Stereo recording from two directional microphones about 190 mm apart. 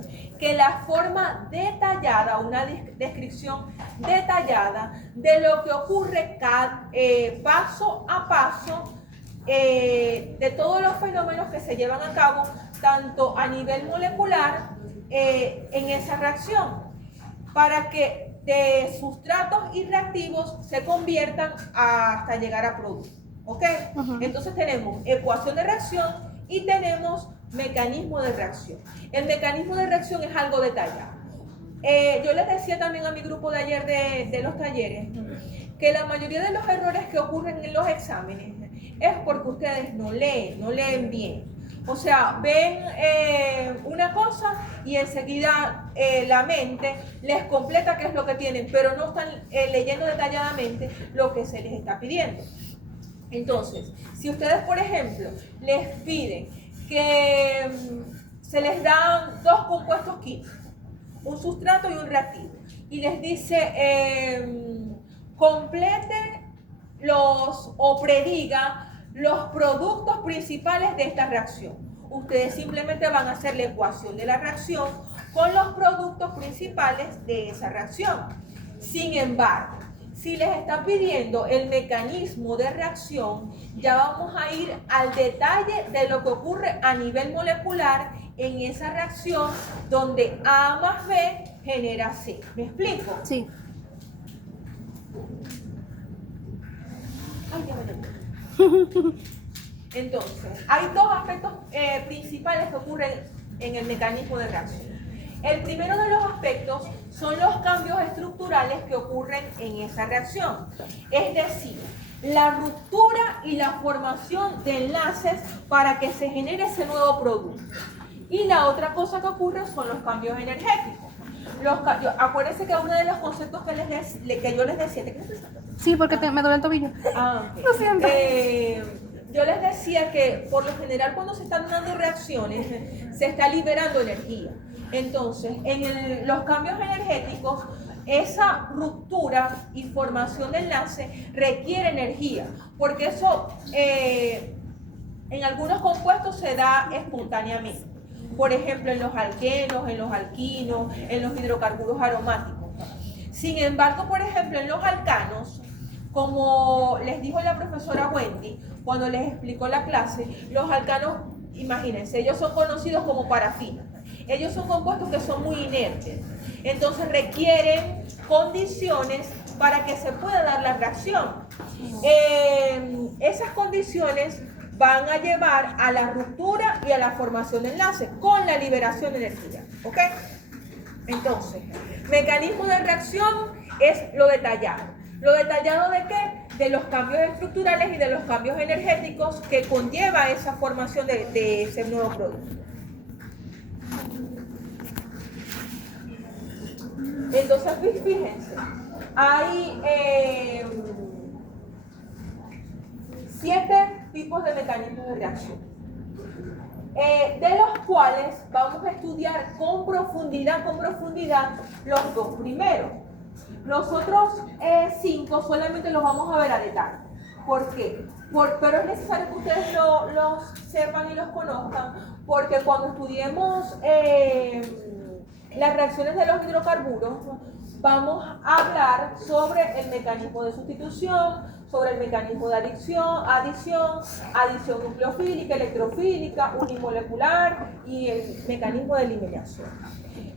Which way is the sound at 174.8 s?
40° right (ahead or behind).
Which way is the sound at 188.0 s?
45° right (ahead or behind).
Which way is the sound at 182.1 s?
45° right (ahead or behind).